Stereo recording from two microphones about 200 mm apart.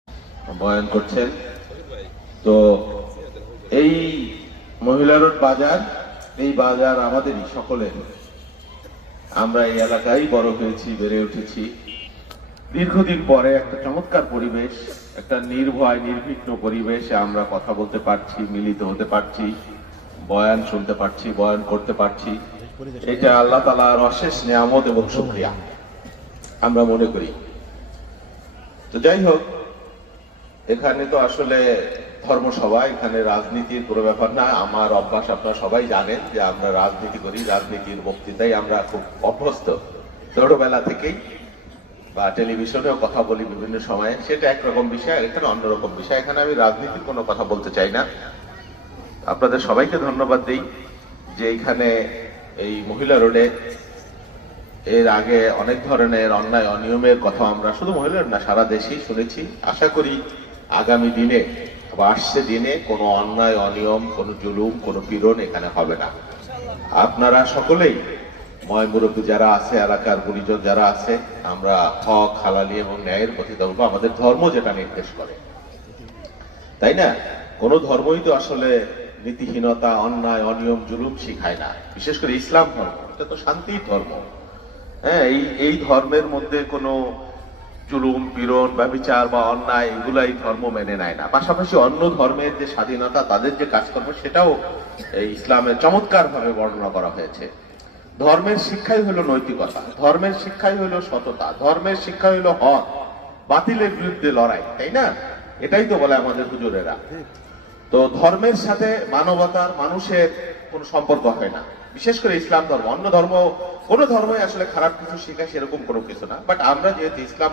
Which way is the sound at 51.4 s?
15° left (ahead or behind).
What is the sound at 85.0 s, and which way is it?
A man's voice, 20° left (ahead or behind).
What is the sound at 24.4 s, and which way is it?
A man's voice, 40° left (ahead or behind).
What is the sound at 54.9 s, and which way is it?
A man's voice, 45° left (ahead or behind).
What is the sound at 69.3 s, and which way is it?
A man's voice, 45° left (ahead or behind).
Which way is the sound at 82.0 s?
45° left (ahead or behind).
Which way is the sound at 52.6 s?
45° left (ahead or behind).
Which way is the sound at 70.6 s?
40° left (ahead or behind).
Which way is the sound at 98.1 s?
45° left (ahead or behind).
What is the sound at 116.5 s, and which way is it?
A man's voice, 40° left (ahead or behind).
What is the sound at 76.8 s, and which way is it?
A man's voice, 40° left (ahead or behind).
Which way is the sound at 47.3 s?
15° left (ahead or behind).